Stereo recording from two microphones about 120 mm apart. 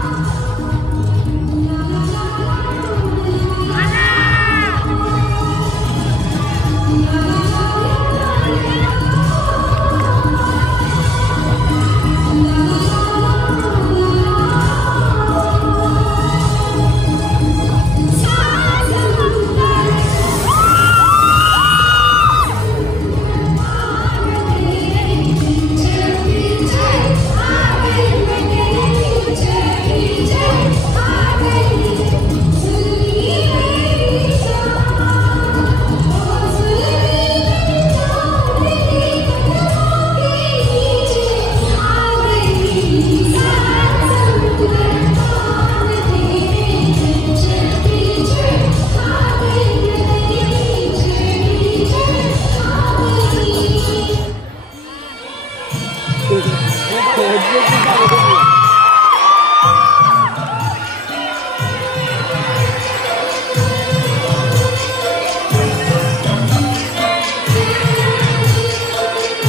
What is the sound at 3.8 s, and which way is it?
Music, 15° left (ahead or behind).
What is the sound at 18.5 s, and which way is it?
Music, 65° right (ahead or behind).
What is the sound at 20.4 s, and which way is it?
Music, centre (ahead or behind).